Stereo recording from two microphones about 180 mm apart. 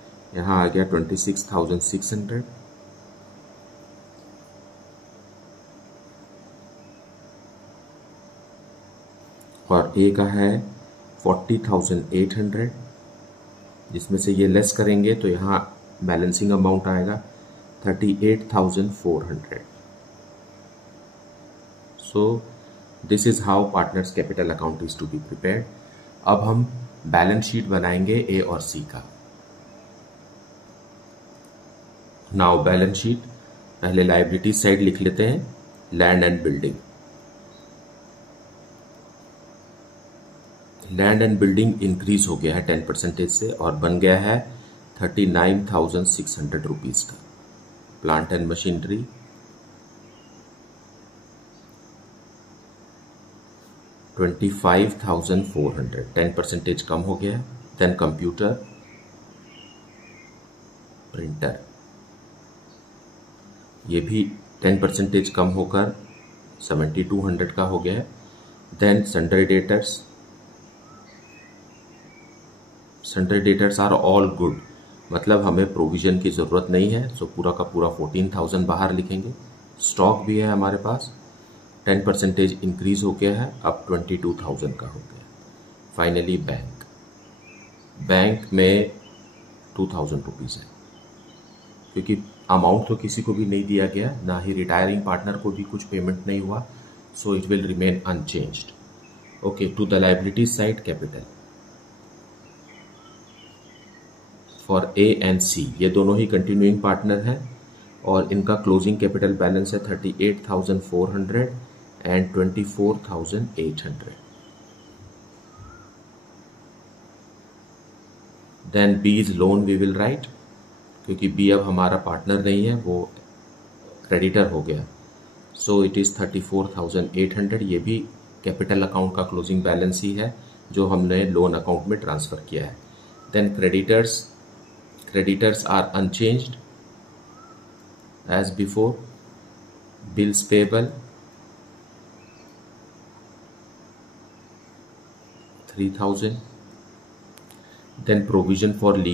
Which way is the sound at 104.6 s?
25° right (ahead or behind).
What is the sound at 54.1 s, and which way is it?
Speech, 25° right (ahead or behind).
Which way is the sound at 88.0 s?
25° right (ahead or behind).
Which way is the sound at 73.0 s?
25° right (ahead or behind).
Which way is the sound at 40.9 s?
25° right (ahead or behind).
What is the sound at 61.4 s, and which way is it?
Speech, 25° right (ahead or behind).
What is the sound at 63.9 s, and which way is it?
Speech, 25° right (ahead or behind).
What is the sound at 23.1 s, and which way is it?
Speech, 25° right (ahead or behind).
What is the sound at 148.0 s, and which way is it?
Speech, 25° right (ahead or behind).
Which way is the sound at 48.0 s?
25° right (ahead or behind).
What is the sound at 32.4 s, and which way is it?
Speech, 20° right (ahead or behind).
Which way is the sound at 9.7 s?
25° right (ahead or behind).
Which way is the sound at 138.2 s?
25° right (ahead or behind).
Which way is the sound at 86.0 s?
25° right (ahead or behind).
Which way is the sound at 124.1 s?
25° right (ahead or behind).